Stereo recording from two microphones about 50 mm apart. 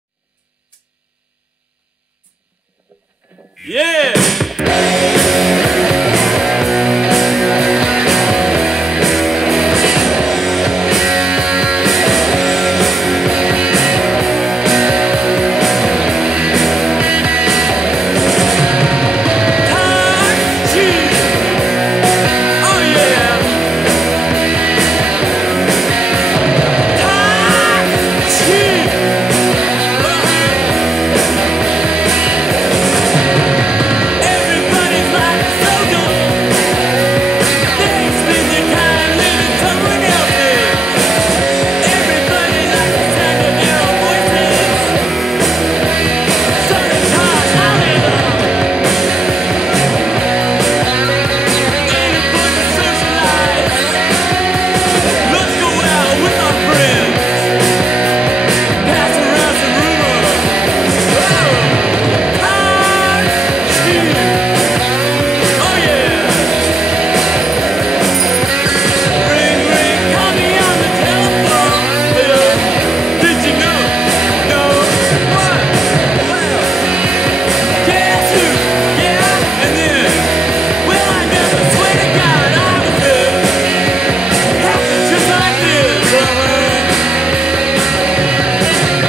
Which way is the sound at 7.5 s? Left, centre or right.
Centre.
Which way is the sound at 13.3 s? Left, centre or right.
Centre.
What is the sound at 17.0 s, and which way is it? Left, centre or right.
Music, right.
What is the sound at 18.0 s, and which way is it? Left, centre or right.
Music, centre.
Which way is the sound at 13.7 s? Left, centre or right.
Centre.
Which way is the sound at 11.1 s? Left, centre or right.
Centre.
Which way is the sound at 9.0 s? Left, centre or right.
Centre.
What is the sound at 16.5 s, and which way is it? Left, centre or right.
Music, centre.